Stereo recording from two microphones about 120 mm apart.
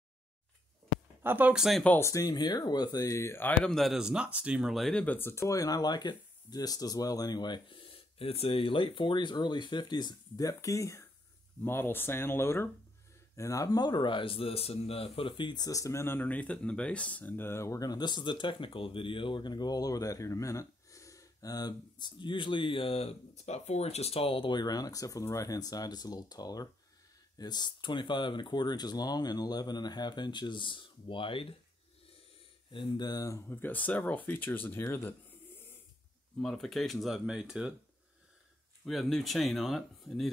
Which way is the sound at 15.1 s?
45° left (ahead or behind).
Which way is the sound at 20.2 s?
25° left (ahead or behind).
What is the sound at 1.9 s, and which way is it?
Speech, 25° left (ahead or behind).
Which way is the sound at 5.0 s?
15° left (ahead or behind).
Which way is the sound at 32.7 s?
40° left (ahead or behind).